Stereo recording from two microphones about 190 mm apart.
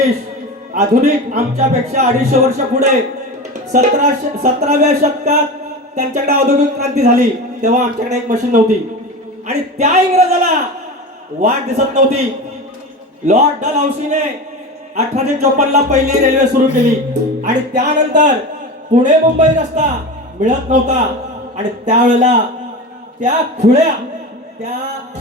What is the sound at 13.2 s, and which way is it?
A man's voice, 35° right (ahead or behind).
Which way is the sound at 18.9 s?
40° right (ahead or behind).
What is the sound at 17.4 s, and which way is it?
A man's voice, 40° right (ahead or behind).